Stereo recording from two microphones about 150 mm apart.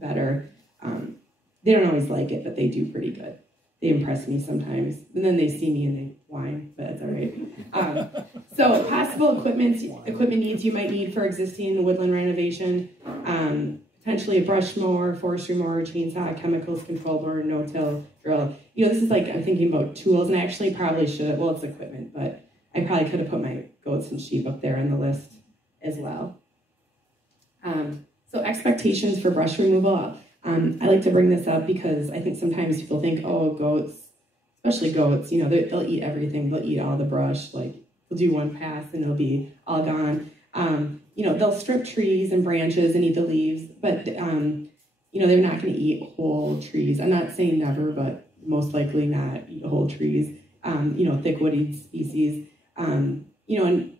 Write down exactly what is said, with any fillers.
better. Um, they don't always like it, but they do pretty good. They impress me sometimes. And then they see me and they whine, but that's all right. Um, so possible equipment, equipment needs you might need for existing woodland renovation. Um, potentially a brush mower, forestry mower, chainsaw, chemicals control board, no-till drill. You know, this is like, I'm thinking about tools, and I actually probably should have, well, it's equipment, but I probably could have put my goats and sheep up there on the list as well. Um, so expectations for brush removal. Um, I like to bring this up because I think sometimes people think, oh, goats, especially goats, you know, they'll eat everything. They'll eat all the brush. Like, they'll do one pass and it'll be all gone. Um, you know, they'll strip trees and branches and eat the leaves, but, um, you know, they're not going to eat whole trees. I'm not saying never, but most likely not eat whole trees, um, you know, thick woody species. Um, you know, and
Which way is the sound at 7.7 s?
30° right (ahead or behind).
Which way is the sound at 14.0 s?
45° right (ahead or behind).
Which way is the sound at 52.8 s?
45° right (ahead or behind).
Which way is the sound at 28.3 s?
45° right (ahead or behind).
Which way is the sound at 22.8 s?
45° right (ahead or behind).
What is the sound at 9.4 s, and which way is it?
Speech, 45° right (ahead or behind).